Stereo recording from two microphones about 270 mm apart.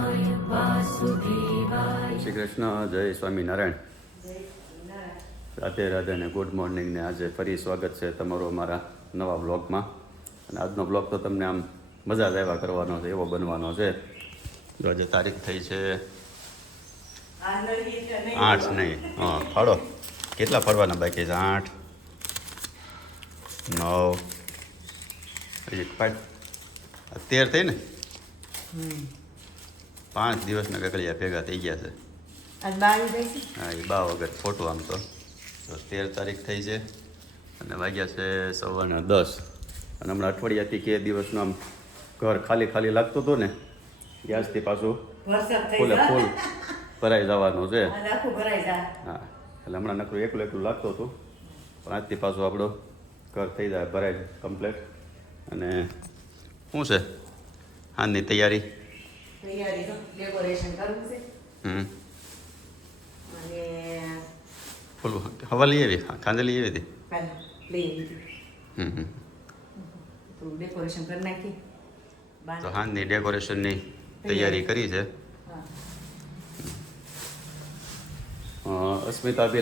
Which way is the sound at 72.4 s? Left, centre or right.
Centre.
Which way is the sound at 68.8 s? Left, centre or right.
Centre.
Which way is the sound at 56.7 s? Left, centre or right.
Centre.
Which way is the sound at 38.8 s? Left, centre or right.
Right.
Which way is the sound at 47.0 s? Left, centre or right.
Centre.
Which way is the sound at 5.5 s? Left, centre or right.
Centre.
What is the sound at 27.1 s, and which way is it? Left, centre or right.
Speech, centre.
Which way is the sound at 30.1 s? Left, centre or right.
Centre.